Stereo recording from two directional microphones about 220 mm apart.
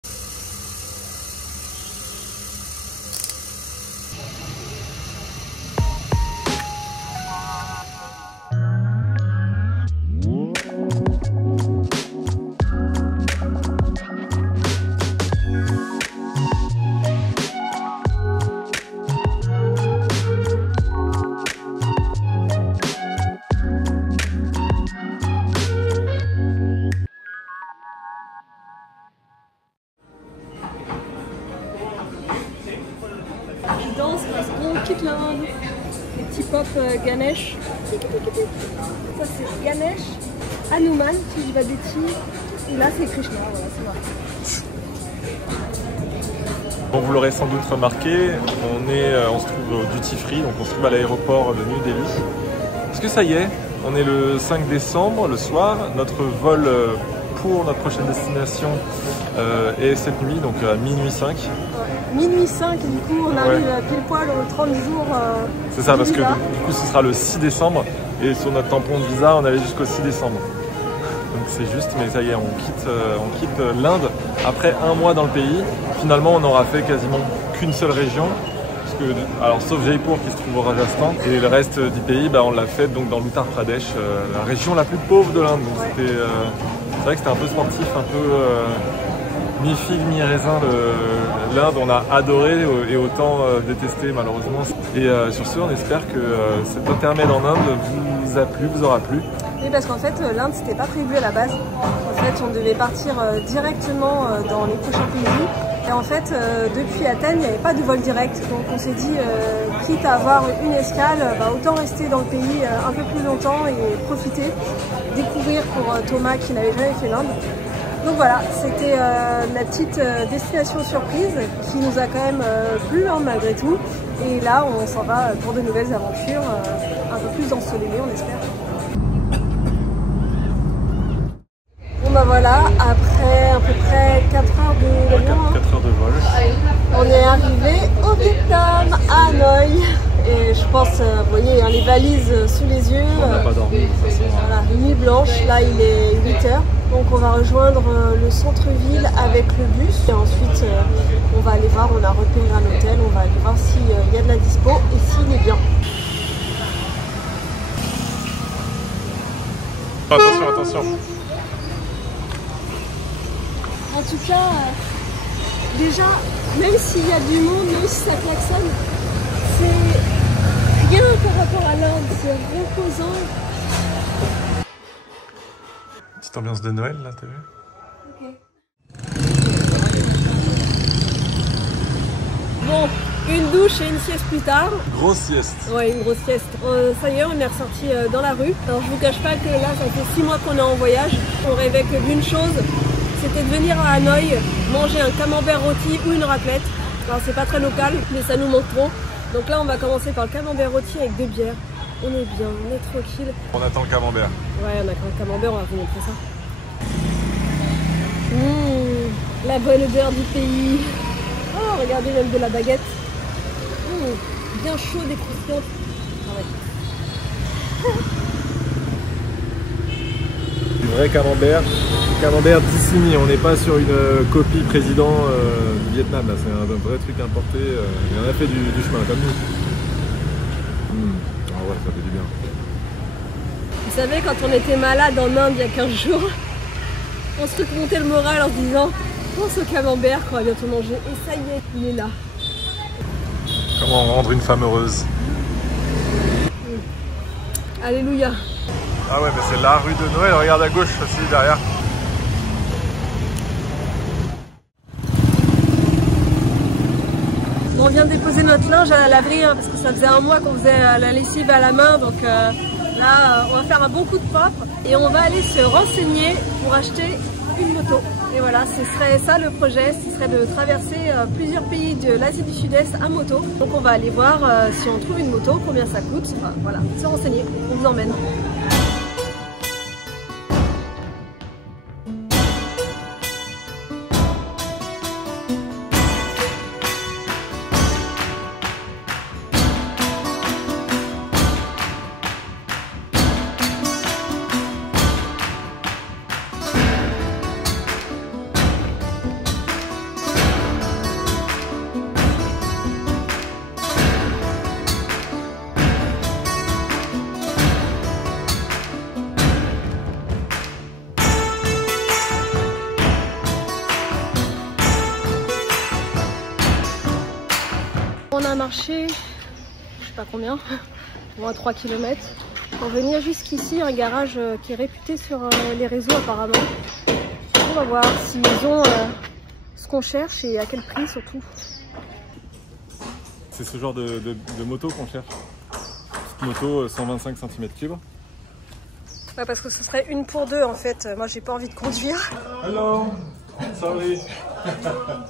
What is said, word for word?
Danse grâce à mon petit clown, les petits pop euh, Ganesh. Ça c'est Ganesh, Hanuman si je dis pas de bêtises, et là c'est Krishna, voilà, c'est marqué. Bon, vous l'aurez sans doute remarqué, on, est, on se trouve au Duty Free, donc on se trouve à l'aéroport de New Delhi. Parce que ça y est, on est le cinq décembre, le soir, notre vol pour notre prochaine destination euh, est cette nuit, donc à minuit cinq. Minuit cinq, et du coup on arrive ouais. pile poil aux trente jours. Euh, C'est ça, parce visa. que du coup ce sera le six décembre, et sur notre tampon de visa on allait jusqu'au six décembre. Donc c'est juste, mais ça y est, on quitte, euh, on quitte l'Inde après un mois dans le pays. Finalement on n'aura fait quasiment qu'une seule région, parce que, alors, sauf Jaipur qui se trouve au Rajasthan, et le reste du pays bah, on l'a fait donc, dans l'Uttar Pradesh, euh, la région la plus pauvre de l'Inde. Donc ouais. c'était, euh, c'est vrai que c'était un peu sportif, un peu... Euh, ni figue ni raisin, l'Inde on a adoré et autant euh, détesté malheureusement. Et euh, sur ce on espère que euh, cet intermède en Inde vous a plu, vous aura plu. Oui, parce qu'en fait l'Inde c'était pas prévu à la base. En fait on devait partir euh, directement euh, dans les prochains pays. Et en fait euh, depuis Athènes il n'y avait pas de vol direct. Donc on s'est dit euh, quitte à avoir une escale, bah, autant rester dans le pays euh, un peu plus longtemps et profiter, découvrir pour euh, Thomas qui n'avait jamais fait l'Inde. Donc voilà, c'était euh, la petite euh, destination surprise qui nous a quand même euh, plu hein, malgré tout. Et là, on s'en va pour de nouvelles aventures, euh, un peu plus ensoleillées, on espère. Bon bah voilà, après à peu près quatre heures de vol, ouais, quatre heures de vol. On est arrivé au Vietnam, à Hanoï. Et je pense, euh, vous voyez, hein, les valises sous les yeux. On n'a pas dormi de toute façon. Voilà, nuit blanche, là il est huit heures. Donc on va rejoindre euh, le centre-ville avec le bus. Et ensuite, euh, on va aller voir, on a repéré un hôtel, on va aller voir s'il euh, y a de la dispo et s'il est bien. Attention, attention. En tout cas, euh, déjà, même s'il y a du monde, même si ça klaxonne, c'est rien par rapport à l'Inde, c'est reposant. Petite ambiance de Noël là, t'as vu? Ok. Bon, une douche et une sieste plus tard. Grosse sieste. Ouais, une grosse sieste. Euh, ça y est, on est ressorti euh, dans la rue. Alors je vous cache pas que là, ça fait six mois qu'on est en voyage. On rêvait que d'une chose, c'était de venir à Hanoï, manger un camembert rôti ou une raclette. Alors c'est pas très local, mais ça nous manque trop. Donc là, on va commencer par le camembert rôti avec deux bières. On est bien, on est tranquille. On attend le camembert. Ouais, on attend le camembert, on va vous montrer ça. Mmh, la bonne odeur du pays. Oh, regardez même de la baguette. Mmh, bien chaude et croustillante. Ah ouais. Du vrai camembert. Camembert d'Isigny, on n'est pas sur une euh, copie président euh, du Vietnam. C'est un, un vrai truc importé. Euh, il en a fait du, du chemin comme nous. Mmh. Ah ouais, ça fait du bien. Vous savez, quand on était malade en Inde il y a quinze jours, on se remontait le moral en se disant pense au camembert qu'on va bientôt manger. Et ça y est, il est là. Comment rendre une femme heureuse? mmh. Alléluia. Ah ouais, mais c'est la rue de Noël. Regarde à gauche aussi, derrière. On vient de déposer notre linge à la laverie hein, parce que ça faisait un mois qu'on faisait la lessive à la main. Donc euh, là, on va faire un bon coup de propre et on va aller se renseigner pour acheter une moto. Et voilà, ce serait ça le projet, ce serait de traverser euh, plusieurs pays de l'Asie du Sud-Est à moto. Donc on va aller voir euh, si on trouve une moto, combien ça coûte. Enfin, voilà, se renseigner, on vous emmène. On a marché, je sais pas combien, au moins trois kilomètres, pour venir jusqu'ici, un garage qui est réputé sur les réseaux apparemment. On va voir s'ils ont euh, ce qu'on cherche et à quel prix surtout. C'est ce genre de, de, de moto qu'on cherche. Petite moto cent vingt-cinq centimètres cubes. Ouais, parce que ce serait une pour deux en fait. Moi j'ai pas envie de conduire. Hello, sorry.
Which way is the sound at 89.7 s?
10° left (ahead or behind).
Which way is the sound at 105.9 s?
15° right (ahead or behind).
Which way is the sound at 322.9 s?
10° left (ahead or behind).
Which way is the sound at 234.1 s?
Centre (ahead or behind).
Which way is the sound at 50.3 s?
5° left (ahead or behind).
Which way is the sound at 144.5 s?
20° right (ahead or behind).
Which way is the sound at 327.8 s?
10° left (ahead or behind).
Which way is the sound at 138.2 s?
15° right (ahead or behind).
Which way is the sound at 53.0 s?
5° left (ahead or behind).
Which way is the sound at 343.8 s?
Centre (ahead or behind).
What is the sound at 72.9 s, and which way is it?
Speech, centre (ahead or behind).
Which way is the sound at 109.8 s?
10° right (ahead or behind).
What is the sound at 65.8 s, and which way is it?
Speech, 5° left (ahead or behind).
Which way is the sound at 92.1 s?
10° left (ahead or behind).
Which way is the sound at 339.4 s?
5° left (ahead or behind).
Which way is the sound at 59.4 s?
Centre (ahead or behind).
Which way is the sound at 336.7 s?
5° left (ahead or behind).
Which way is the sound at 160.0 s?
Centre (ahead or behind).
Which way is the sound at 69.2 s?
5° left (ahead or behind).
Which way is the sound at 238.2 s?
Centre (ahead or behind).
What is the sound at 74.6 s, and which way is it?
Speech, 5° left (ahead or behind).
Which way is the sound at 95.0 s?
5° left (ahead or behind).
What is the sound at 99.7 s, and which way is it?
Speech, 15° right (ahead or behind).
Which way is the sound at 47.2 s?
5° left (ahead or behind).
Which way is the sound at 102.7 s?
15° right (ahead or behind).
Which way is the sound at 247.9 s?
Centre (ahead or behind).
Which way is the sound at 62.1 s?
15° right (ahead or behind).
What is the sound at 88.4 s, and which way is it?
Speech, 5° left (ahead or behind).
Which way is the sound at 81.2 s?
5° left (ahead or behind).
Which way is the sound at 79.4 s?
5° left (ahead or behind).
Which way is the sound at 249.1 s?
10° left (ahead or behind).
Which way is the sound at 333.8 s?
5° left (ahead or behind).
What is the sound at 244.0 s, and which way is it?
Speech, 15° left (ahead or behind).